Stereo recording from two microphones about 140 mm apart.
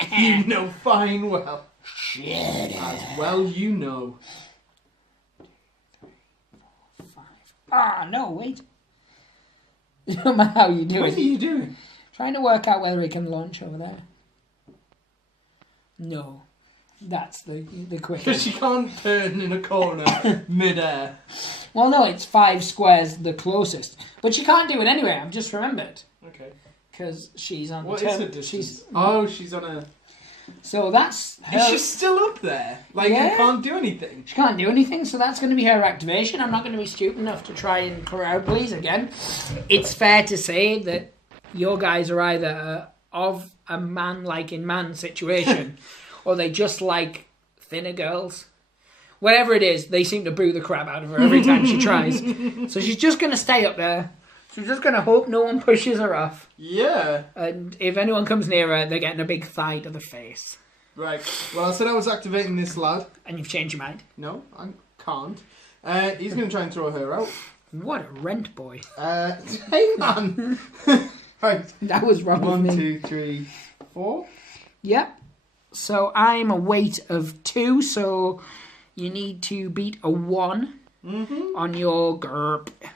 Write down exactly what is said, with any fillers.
You know fine well. Shut up. As well you know. Ah, no, wait. It doesn't matter how you do it. What are you doing? Trying to work out whether it can launch over there. No. That's the the quick. Because you can't turn in a corner mid-air. Well, no, it's five squares the closest. But you can't do it anyway, I've just remembered. Okay. Because she's on... What is the distance? She's, oh, she's on a... So that's her... Is she still up there? Like, yeah. You can't do anything? She can't do anything, so that's going to be her activation. I'm not going to be stupid enough to try and crowd please again. It's fair to say that your guys are either uh, of a man-like-in-man situation, or they just like thinner girls. Whatever it is, they seem to boo the crap out of her every time she tries. So she's just going to stay up there. She's just going to hope no one pushes her off. Yeah. And if anyone comes near her, they're getting a big thigh to the face. Right. Well, I said I was activating this lad. And you've changed your mind? No, I can't. Uh, he's going to try and throw her out. What a rent boy. Uh, hey, man. Right. That was wrong One, with me. two, three, four. Yep. So I'm a weight of two, so you need to beat a one mm-hmm. on your G U R P.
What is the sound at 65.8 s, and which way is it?
Speech, 45° right (ahead or behind).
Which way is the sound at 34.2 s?
55° left (ahead or behind).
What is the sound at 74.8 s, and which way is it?
Speech, 70° left (ahead or behind).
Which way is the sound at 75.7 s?
25° left (ahead or behind).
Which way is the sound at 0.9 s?
50° right (ahead or behind).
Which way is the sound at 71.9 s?
65° left (ahead or behind).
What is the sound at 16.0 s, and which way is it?
Speech, 35° left (ahead or behind).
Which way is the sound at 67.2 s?
15° left (ahead or behind).